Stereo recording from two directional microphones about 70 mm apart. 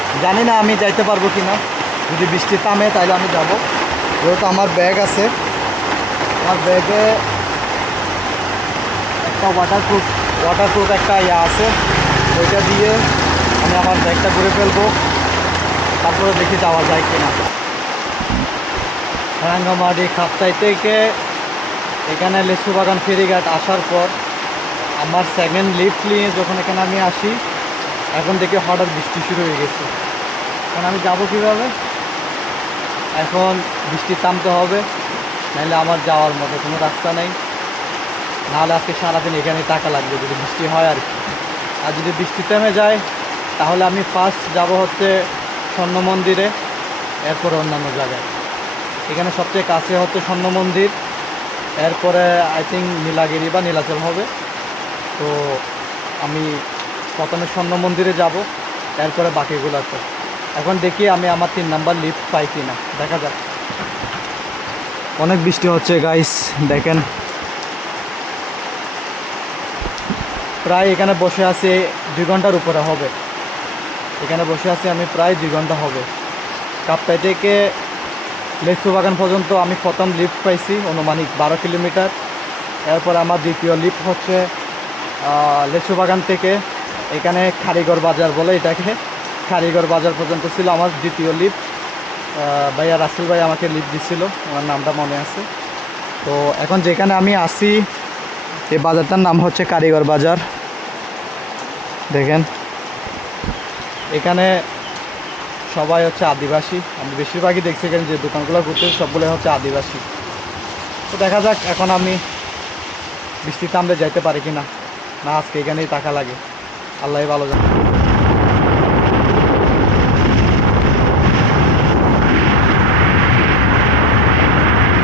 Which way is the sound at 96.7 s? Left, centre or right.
Left.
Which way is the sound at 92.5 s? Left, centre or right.
Centre.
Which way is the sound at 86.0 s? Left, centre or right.
Centre.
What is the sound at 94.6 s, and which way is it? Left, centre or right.
Speech, centre.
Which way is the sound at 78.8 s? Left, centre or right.
Centre.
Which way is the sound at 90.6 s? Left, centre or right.
Left.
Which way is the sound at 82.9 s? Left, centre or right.
Centre.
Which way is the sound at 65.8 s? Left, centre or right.
Left.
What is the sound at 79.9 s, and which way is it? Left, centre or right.
Speech, centre.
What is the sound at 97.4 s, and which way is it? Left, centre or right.
Speech, left.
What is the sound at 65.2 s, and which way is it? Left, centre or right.
Speech, left.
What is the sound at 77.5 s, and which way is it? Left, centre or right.
Speech, centre.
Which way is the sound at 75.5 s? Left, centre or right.
Centre.